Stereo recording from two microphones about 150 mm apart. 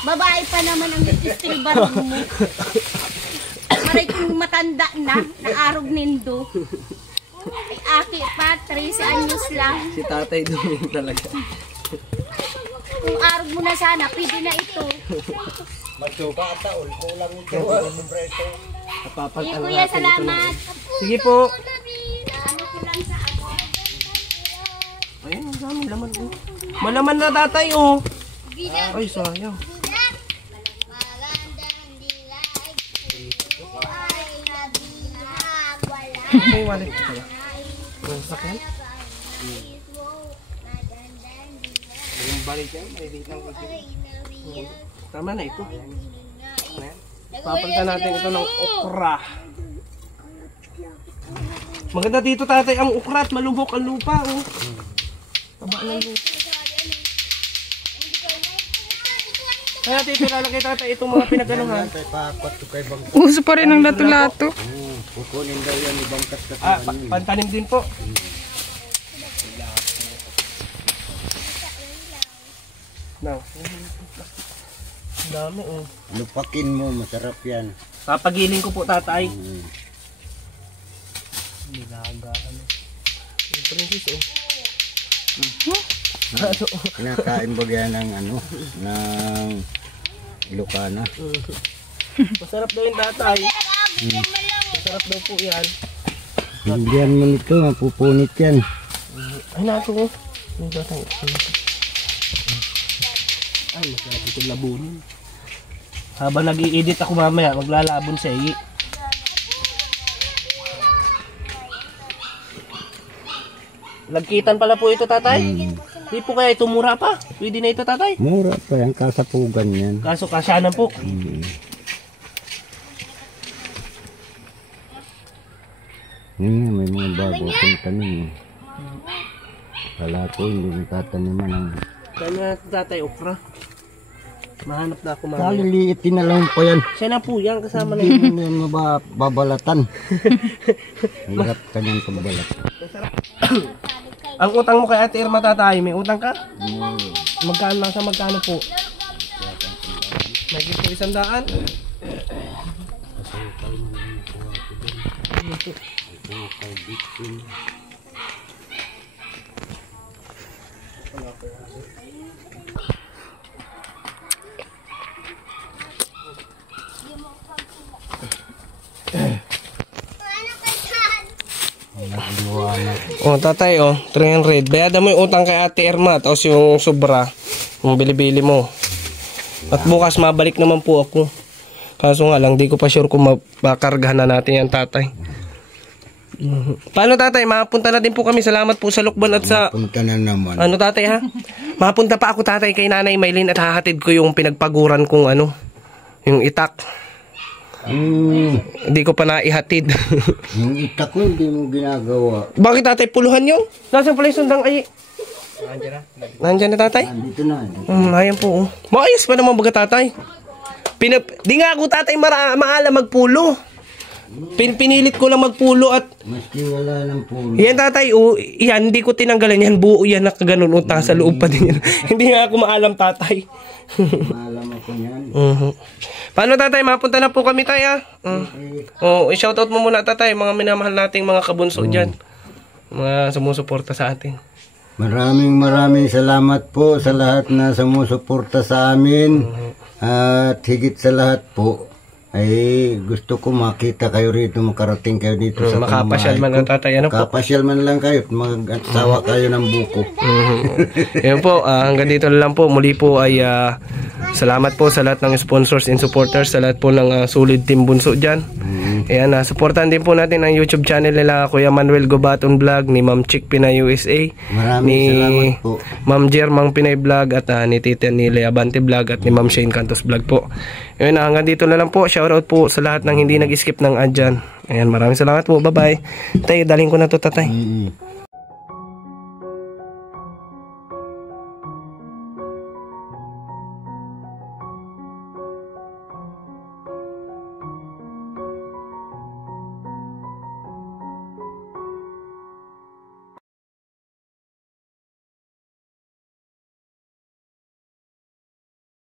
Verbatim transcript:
Babae pa naman ang steel barong mo. Maray kong matanda na, naarog nindo. Ay, aki pa, trece anyos lang. Si tatay duming talaga. Kung arog mo na sana, pwede na ito. Magsuka at taol, kulang ito. Sige kuya, salamat. Sige po. Ano ko lang sa ako? Ayan, ang laman ko. Malaman na tatay oh. Ay, sayang. May wallet ko pala. Masakyan? Yung balik yan, may ditang kasi. Tama na ito. Papalitan natin ito ng okra. Maganda dito tatay ang okra at malubok ang lupa. Oh. Taba ng lupa. Kaya dito lalagay tatay itong mga pinagaluhan. Uso pa rin ang lato-lato. Kukunin daw yan ibang kat-kat. Ah, pa pantanim din po. Now, dami oh. Lupakin mo, masarap yan. Papagiling ko po tatay. Hmm. Nilaga ano. Yung princess oh. Hmm. Ano? Kinakain ba yan ng ano? Ng Ilocana. Masarap daw yung tatay. Hmm. Masarap daw po yan. Hindihan mo nito, mapupunit yan. Ay nato oh. Yung tatay. Ay, masarap itong labunin. Habang nag-i-edit ako mamaya, maglalabon sa iyi. Lagkitan pala po ito tatay. Hmm. Di po kaya ito mura pa? Pwede na ito tatay? Mura pa yan, kasapugan yan. Kaso kasyanan po. Hmm. Hmm, may mga bago akong tanim. Kala ko hindi natataniman ng... Kaya tatay okra. Mahanap na ako mamaya. Kaliliitin na lang po yan. Siya na po yan kasama na yun. Hindi mo ba babalatan? Ang hirap kanyang pagbalat. Ang utang mo kay Ate Irma tatay, may utang ka? Hmm. Magkano lang sa magkano po? May gito isang daan? Oh tatay oh, three hundred. Bayada mo yung utang kay Ate Irma, tapos yung sobra, yung bili-bili mo. At bukas mabalik naman po ako. Kaso nga lang, di ko pa sure kung makargahan na natin yan tatay. Paano tatay, mapunta na din po kami. Salamat po sa Lukban at sa... Mapunta na naman. Ano tatay ha? Mapunta pa ako tatay kay Nanay Maylin at hahatid ko yung pinagpaguran kong ano, yung itak. Hmm. Hindi ko pa naihatid. Yung itak ko hindi mo ginagawa. Bakit tatay, puluhan yun? Nasaan pala yung sundang ay? Nandiyan na. Nandiyan na tatay? Nandito na. Hmm, ayan po oh. Maayos pa naman baga tatay. Pinap di nga ako tatay mara maala magpulo. Pin pinilit ko lang magpulo at maski wala ng pulo. Yan tatay oh, yan hindi ko tinanggalan yan, buo yan nakaganon uta sa loob pa din yan. Hindi nga ako maalam tatay. Maalam ako yan. Uh-huh. Paano tatay, mapunta na po kami tayo. Uh. Oh, i-shoutout mo muna tatay mga minamahal nating mga kabunso uh. diyan. Mga sumusuporta sa atin. Maraming maraming salamat po sa lahat na sumusuporta sa amin. Uh-huh. At higit sa lahat po ay gusto ko makita kayo rito, makarating kayo dito hmm, sa makapasyal man lang tatay, ano po? Makapasyal man lang kayo, mag-sawa kayo ng buko. Mm-hmm. Yan po, uh, hanggang dito lang po. Muli po ay uh, salamat po sa lahat ng sponsors and supporters, sa lahat po ng uh, solid team bunso dyan. Mm-hmm. Ayan, uh, supportan din po natin ang YouTube channel nila Kuya Manuel Gobaton Vlog, ni Ma'am Chick Pinay U S A, maraming ni Ma'am Jermang Pinay Vlog, at uh, ni Tita Nile Abante Vlog, at ni Ma'am Shane Cantos Vlog po. Ayan, uh, hanggang dito na lang po. Shoutout po sa lahat ng hindi nag-skip ng ad dyan. Ayan, maraming salamat po. Bye-bye. Tay, daling ko na to tatay. Mm-hmm.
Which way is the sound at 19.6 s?
30° right (ahead or behind).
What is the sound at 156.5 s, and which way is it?
Speech, 85° left.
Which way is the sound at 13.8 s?
20° right (ahead or behind).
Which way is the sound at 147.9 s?
40° left (ahead or behind).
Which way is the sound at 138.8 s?
30° left (ahead or behind).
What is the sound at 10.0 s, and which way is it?
Speech, 5° right (ahead or behind).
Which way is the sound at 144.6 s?
20° left (ahead or behind).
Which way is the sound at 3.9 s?
10° right (ahead or behind).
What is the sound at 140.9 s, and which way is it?
Speech, 35° left (ahead or behind).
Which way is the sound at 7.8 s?
20° right (ahead or behind).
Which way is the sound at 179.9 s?
40° left (ahead or behind).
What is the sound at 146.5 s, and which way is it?
Speech, 30° left (ahead or behind).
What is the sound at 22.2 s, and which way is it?
Child singing, 70° left (ahead or behind).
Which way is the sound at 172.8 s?
15° left (ahead or behind).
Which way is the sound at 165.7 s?
20° left (ahead or behind).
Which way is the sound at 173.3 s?
25° left (ahead or behind).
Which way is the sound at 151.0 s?
85° left.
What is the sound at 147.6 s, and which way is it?
Speech, 30° left (ahead or behind).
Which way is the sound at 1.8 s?
10° left (ahead or behind).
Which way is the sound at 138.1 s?
55° left (ahead or behind).